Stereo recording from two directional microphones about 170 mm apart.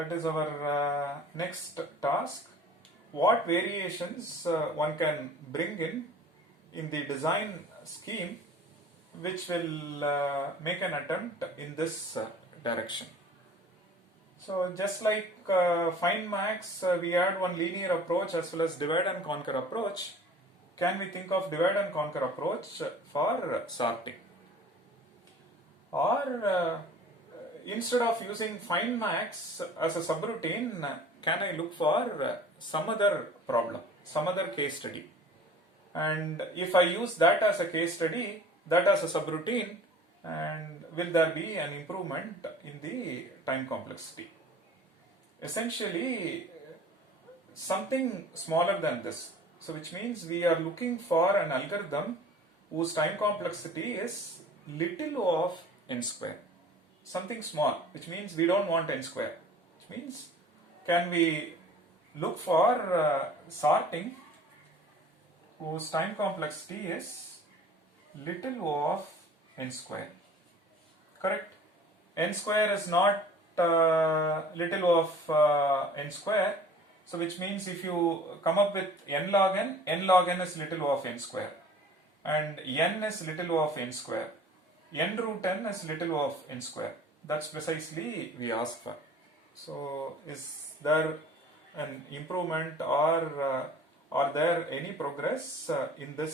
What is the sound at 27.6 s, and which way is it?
Speech, 20° left (ahead or behind).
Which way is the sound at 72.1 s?
20° left (ahead or behind).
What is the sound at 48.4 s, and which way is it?
Speech, 20° left (ahead or behind).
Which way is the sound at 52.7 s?
20° left (ahead or behind).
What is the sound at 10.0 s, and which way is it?
Speech, 20° left (ahead or behind).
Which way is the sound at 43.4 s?
20° left (ahead or behind).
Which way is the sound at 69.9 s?
15° left (ahead or behind).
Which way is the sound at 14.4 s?
20° left (ahead or behind).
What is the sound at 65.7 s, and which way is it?
Speech, 15° left (ahead or behind).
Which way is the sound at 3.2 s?
20° left (ahead or behind).